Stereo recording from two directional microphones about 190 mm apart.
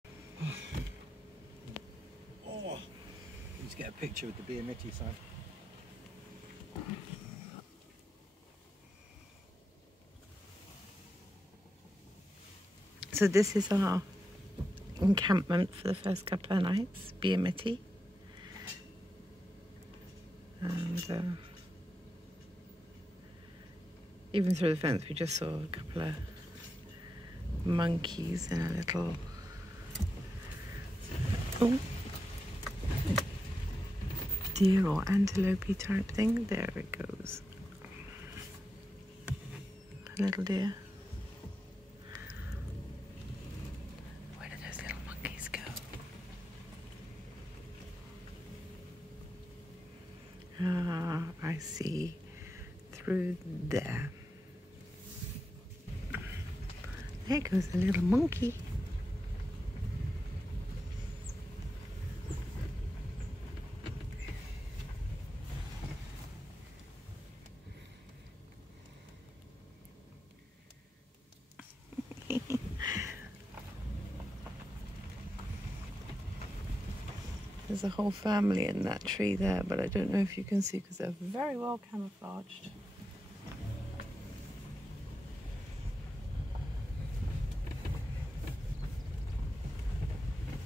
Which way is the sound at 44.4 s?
5° right (ahead or behind).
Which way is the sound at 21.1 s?
25° right (ahead or behind).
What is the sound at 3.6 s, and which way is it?
Speech, 50° right (ahead or behind).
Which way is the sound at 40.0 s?
15° right (ahead or behind).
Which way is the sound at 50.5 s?
20° right (ahead or behind).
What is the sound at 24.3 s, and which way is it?
Speech, 35° right (ahead or behind).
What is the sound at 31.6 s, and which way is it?
Speech, 30° right (ahead or behind).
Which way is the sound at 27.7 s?
25° right (ahead or behind).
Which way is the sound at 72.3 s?
20° right (ahead or behind).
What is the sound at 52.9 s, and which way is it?
Speech, 10° right (ahead or behind).